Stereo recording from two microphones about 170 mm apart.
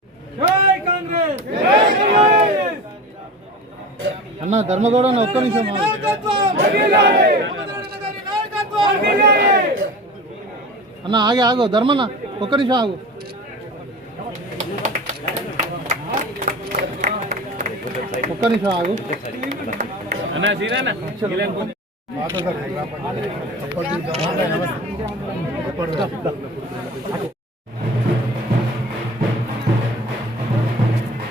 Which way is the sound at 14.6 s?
45° right (ahead or behind).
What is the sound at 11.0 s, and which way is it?
A man's voice, 25° right (ahead or behind).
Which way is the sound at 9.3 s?
65° right (ahead or behind).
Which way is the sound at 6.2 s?
30° right (ahead or behind).